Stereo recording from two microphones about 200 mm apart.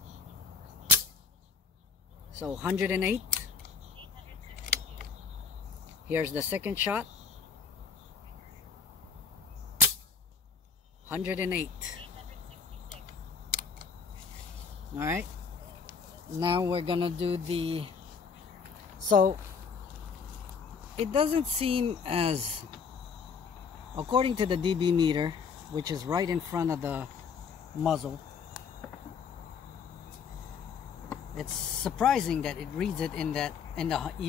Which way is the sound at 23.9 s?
25° right (ahead or behind).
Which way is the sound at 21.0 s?
30° right (ahead or behind).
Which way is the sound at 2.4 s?
5° right (ahead or behind).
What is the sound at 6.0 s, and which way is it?
Speech, 10° right (ahead or behind).